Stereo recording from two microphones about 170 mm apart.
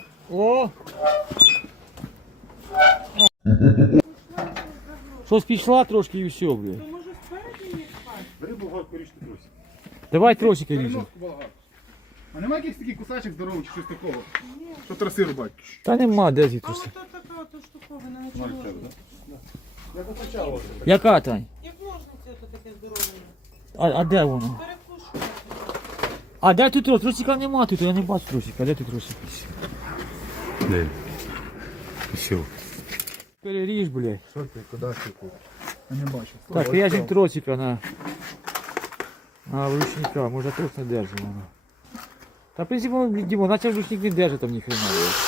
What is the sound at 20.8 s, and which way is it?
Speech, centre (ahead or behind).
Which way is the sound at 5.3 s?
40° right (ahead or behind).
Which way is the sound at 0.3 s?
55° right (ahead or behind).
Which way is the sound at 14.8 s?
10° left (ahead or behind).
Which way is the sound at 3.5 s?
5° right (ahead or behind).